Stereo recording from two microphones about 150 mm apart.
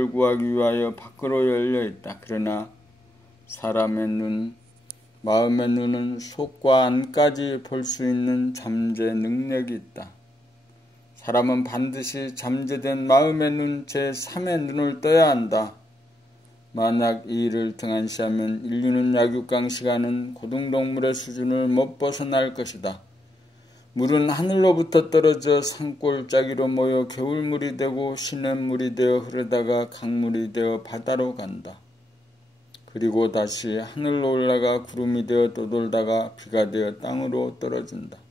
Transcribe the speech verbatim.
구하기 위하여 밖으로 열려 있다. 그러나 사람의 눈, 마음의 눈은 속과 안까지 볼 수 있는 잠재 능력이 있다. 사람은 반드시 잠재된 마음의 눈 제삼의 눈을 떠야 한다. 만약 이 일을 등한시하면 인류는 약육강식하는 고등동물의 수준을 못 벗어날 것이다. 물은 하늘로부터 떨어져 산골짜기로 모여 겨울물이 되고 시냇물이 되어 흐르다가 강물이 되어 바다로 간다. 그리고 다시 하늘로 올라가 구름이 되어 떠돌다가 비가 되어 땅으로 떨어진다.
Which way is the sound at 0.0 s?
15° left (ahead or behind).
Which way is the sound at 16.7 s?
25° left (ahead or behind).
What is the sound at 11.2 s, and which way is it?
Speech, 20° left (ahead or behind).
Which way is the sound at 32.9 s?
30° left (ahead or behind).